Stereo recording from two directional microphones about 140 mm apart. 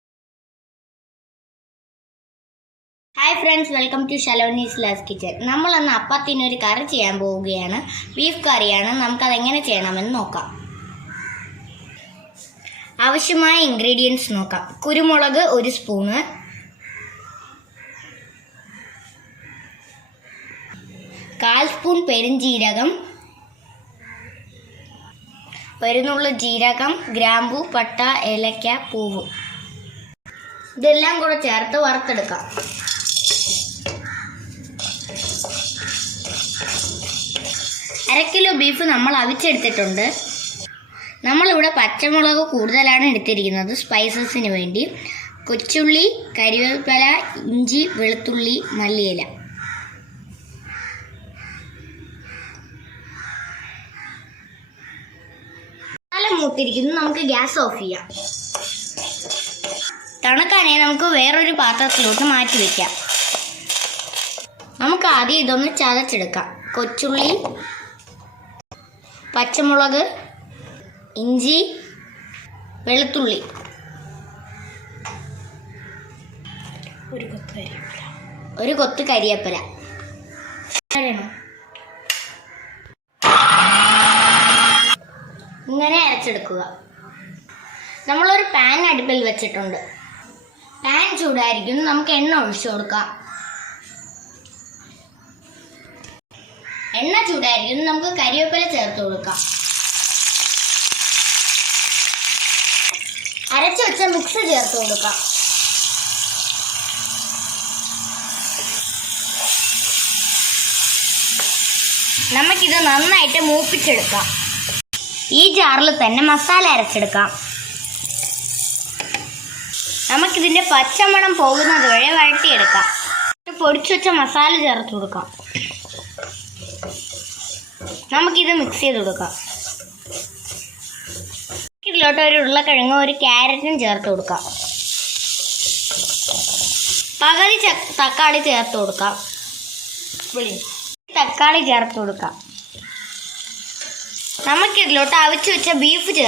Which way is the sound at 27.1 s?
30° left (ahead or behind).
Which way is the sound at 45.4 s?
90° left.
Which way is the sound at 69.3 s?
40° left (ahead or behind).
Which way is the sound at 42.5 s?
85° left.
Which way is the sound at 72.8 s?
55° left (ahead or behind).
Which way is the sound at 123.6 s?
5° right (ahead or behind).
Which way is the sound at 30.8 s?
25° left (ahead or behind).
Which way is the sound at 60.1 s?
45° left (ahead or behind).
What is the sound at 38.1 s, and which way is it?
A woman's voice, 55° left (ahead or behind).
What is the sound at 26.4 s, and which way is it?
Speech, 40° left (ahead or behind).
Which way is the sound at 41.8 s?
70° left (ahead or behind).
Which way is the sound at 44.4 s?
70° left (ahead or behind).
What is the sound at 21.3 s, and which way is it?
A woman's voice, 55° left (ahead or behind).